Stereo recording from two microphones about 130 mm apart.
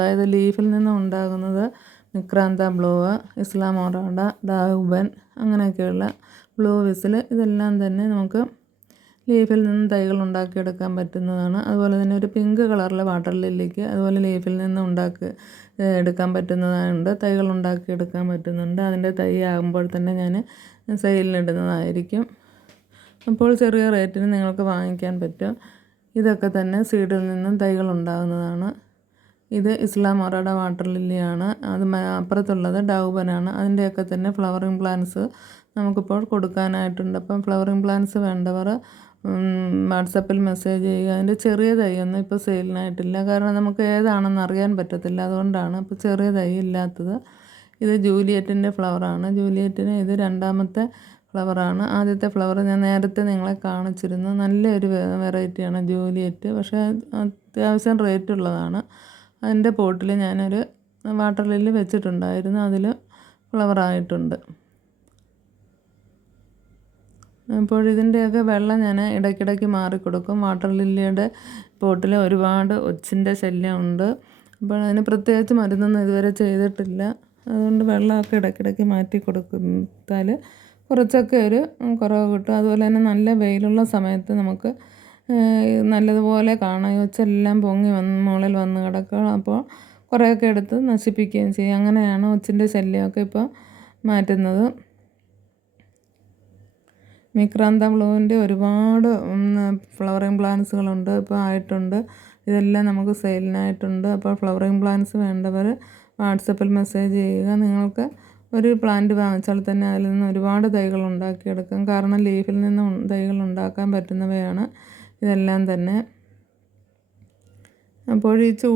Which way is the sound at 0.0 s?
30° right (ahead or behind).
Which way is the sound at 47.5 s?
30° right (ahead or behind).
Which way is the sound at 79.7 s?
40° right (ahead or behind).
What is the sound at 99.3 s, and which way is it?
Speech, 10° right (ahead or behind).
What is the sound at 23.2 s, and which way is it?
Speech, 45° right (ahead or behind).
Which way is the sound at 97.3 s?
35° right (ahead or behind).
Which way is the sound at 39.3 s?
15° right (ahead or behind).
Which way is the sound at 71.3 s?
30° right (ahead or behind).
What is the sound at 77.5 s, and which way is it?
Speech, 30° right (ahead or behind).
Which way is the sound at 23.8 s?
35° right (ahead or behind).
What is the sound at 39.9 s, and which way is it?
Speech, 30° right (ahead or behind).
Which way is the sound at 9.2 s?
30° right (ahead or behind).